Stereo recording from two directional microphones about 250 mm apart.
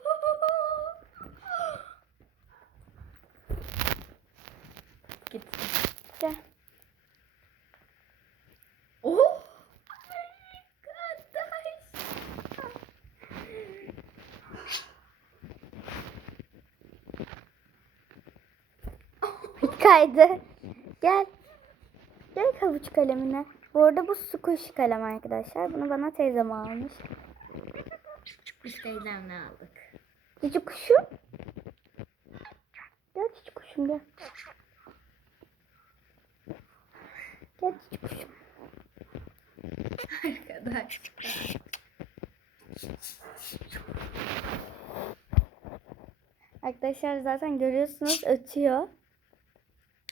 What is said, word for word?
Gitti. Gel. Oh! Arkadaşlar. Kaydı. Gel. Gel kavuç kalemine. Bu arada bu squishy kalem arkadaşlar. Bunu bana teyzem almış. Biz teyzemle aldık. Küçük kuşum. Gel küçük kuşum gel. Gel küçük kuşum. Arkadaşlar. Arkadaşlar zaten görüyorsunuz ötüyor.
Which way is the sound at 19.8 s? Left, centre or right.
Centre.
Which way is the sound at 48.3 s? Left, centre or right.
Centre.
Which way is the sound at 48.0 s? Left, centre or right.
Left.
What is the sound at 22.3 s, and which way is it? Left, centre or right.
A woman's voice, centre.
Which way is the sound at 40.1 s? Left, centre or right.
Left.